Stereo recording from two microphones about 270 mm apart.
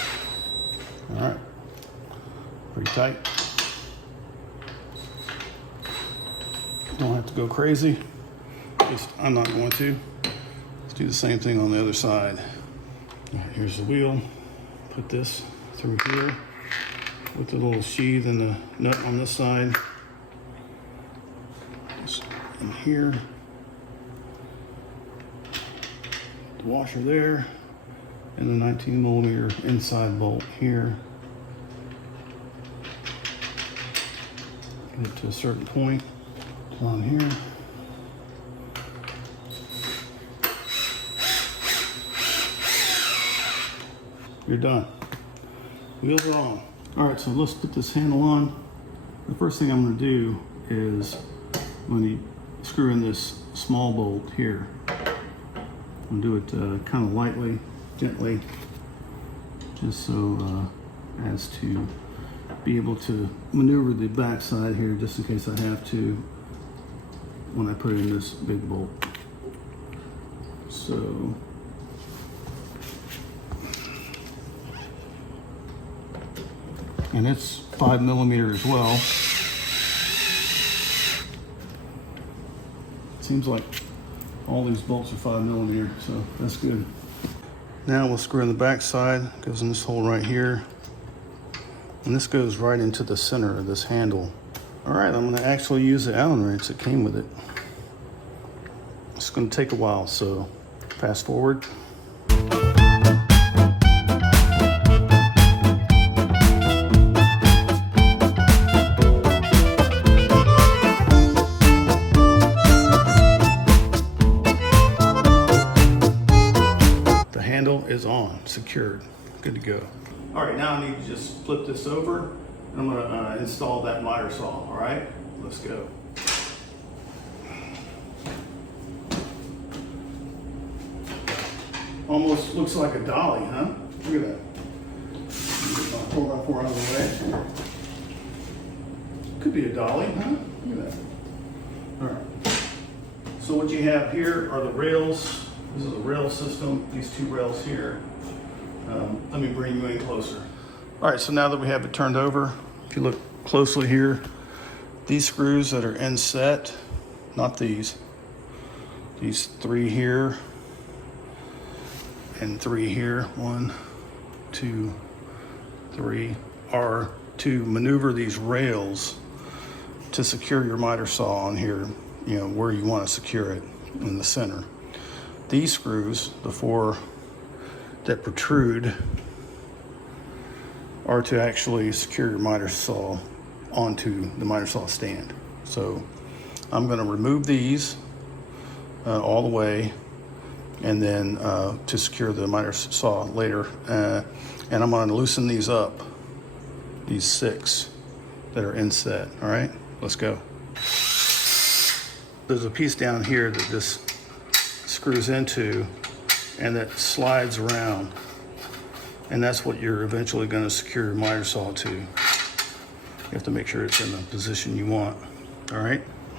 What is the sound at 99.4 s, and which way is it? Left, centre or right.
Speech, centre.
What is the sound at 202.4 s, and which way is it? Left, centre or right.
Speech, centre.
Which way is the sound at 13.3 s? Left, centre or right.
Left.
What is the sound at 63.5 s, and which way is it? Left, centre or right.
Speech, centre.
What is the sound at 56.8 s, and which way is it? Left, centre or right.
Speech, centre.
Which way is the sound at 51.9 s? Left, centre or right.
Centre.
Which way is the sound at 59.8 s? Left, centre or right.
Centre.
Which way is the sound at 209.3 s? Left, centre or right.
Centre.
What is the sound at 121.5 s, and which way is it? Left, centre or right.
A man's voice, centre.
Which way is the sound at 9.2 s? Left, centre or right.
Right.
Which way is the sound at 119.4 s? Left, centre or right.
Right.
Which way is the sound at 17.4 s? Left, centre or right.
Left.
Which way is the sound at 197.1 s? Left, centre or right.
Centre.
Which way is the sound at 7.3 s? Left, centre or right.
Right.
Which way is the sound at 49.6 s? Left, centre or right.
Centre.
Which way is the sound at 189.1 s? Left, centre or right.
Centre.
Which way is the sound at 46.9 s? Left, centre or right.
Centre.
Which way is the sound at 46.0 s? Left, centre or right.
Left.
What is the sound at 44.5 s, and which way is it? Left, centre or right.
Speech, left.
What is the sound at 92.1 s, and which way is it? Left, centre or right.
Speech, centre.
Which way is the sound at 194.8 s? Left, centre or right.
Centre.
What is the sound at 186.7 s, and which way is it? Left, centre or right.
Speech, centre.